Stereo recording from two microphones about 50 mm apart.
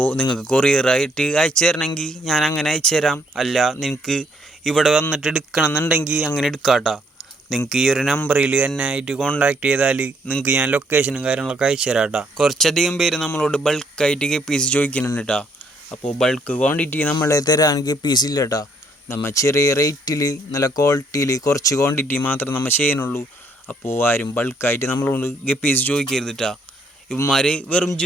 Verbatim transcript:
നിങ്ങൾക്ക് കൊറിയറായിട്ട് അയച്ചു തരണമെങ്കിൽ ഞാൻ അങ്ങനെ അയച്ചു തരാം. അല്ല നിങ്ങൾക്ക് ഇവിടെ വന്നിട്ട് എടുക്കണം എന്നുണ്ടെങ്കിൽ അങ്ങനെ എടുക്കാട്ടോ. നിങ്ങൾക്ക് ഈ ഒരു നമ്പറിൽ എന്നെ ആയിട്ട് കോൺടാക്ട് ചെയ്താൽ നിങ്ങൾക്ക് ഞാൻ ലൊക്കേഷനും കാര്യങ്ങളൊക്കെ അയച്ചു തരാം കേട്ടോ. കുറച്ചധികം പേര് നമ്മളോട് ബൾക്കായിട്ട് ഗപ്പീസ് ചോദിക്കുന്നുണ്ട് കേട്ടോ. അപ്പോൾ ബൾക്ക് ക്വാണ്ടിറ്റി നമ്മളെ തരാൻ ഗപ്പീസ് ഇല്ല കേട്ടോ. നമ്മൾ ചെറിയ റേറ്റിൽ നല്ല ക്വാളിറ്റിയിൽ കുറച്ച് ക്വാണ്ടിറ്റി മാത്രം നമ്മൾ ചെയ്യുന്നുള്ളൂ. അപ്പോൾ ആരും ബൾക്കായിട്ട് നമ്മളോട് ഗപ്പീസ് ചോദിക്കരുത് കേട്ടോ. ഇവന്മാർ വെറും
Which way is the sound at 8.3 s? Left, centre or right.
Centre.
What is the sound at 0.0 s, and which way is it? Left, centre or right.
Speech, left.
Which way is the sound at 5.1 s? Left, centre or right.
Centre.